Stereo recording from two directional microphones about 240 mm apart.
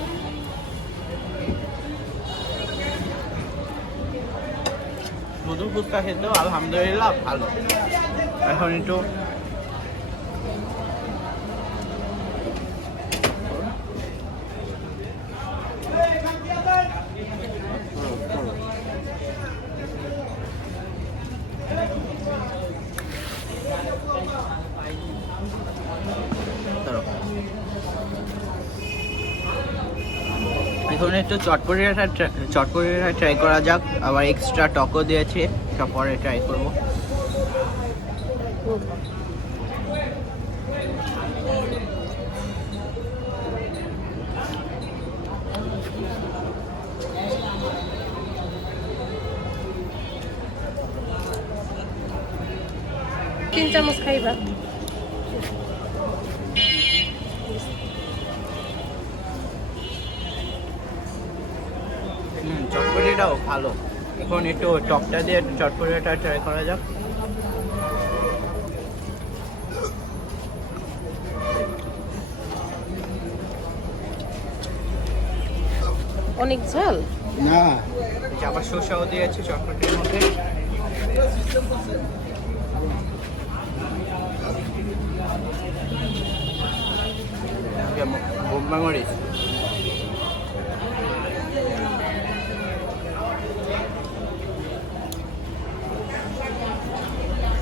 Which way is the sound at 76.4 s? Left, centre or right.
Centre.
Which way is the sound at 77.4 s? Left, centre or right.
Left.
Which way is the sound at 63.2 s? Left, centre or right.
Centre.